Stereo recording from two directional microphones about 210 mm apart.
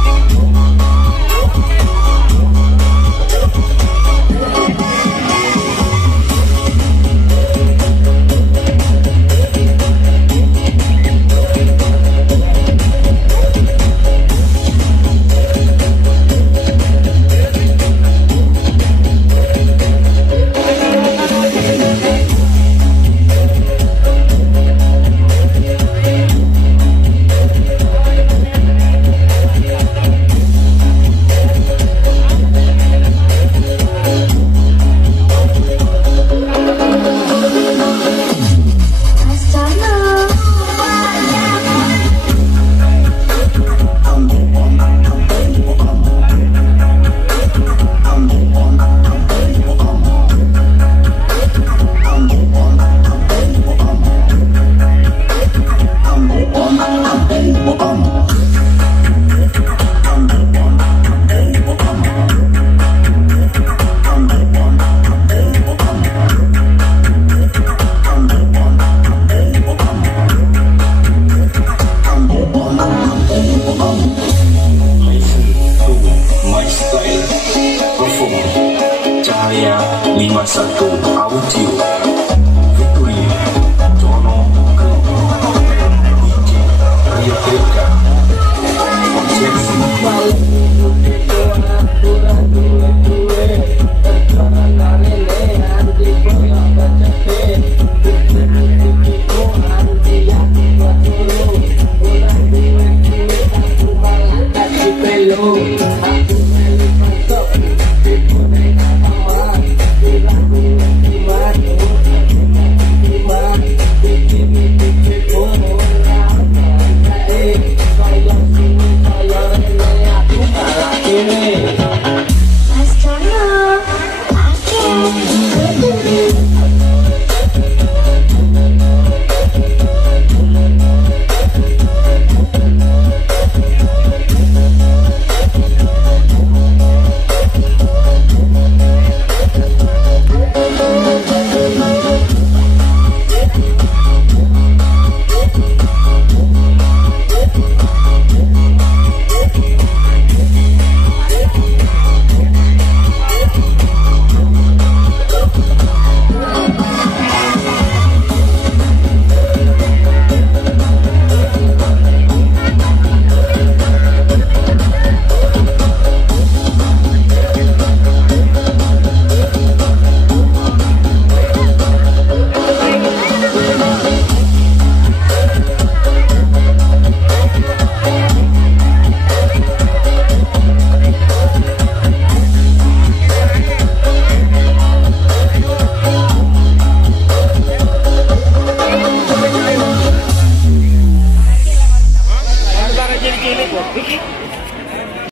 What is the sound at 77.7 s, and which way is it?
Music, 40° right (ahead or behind).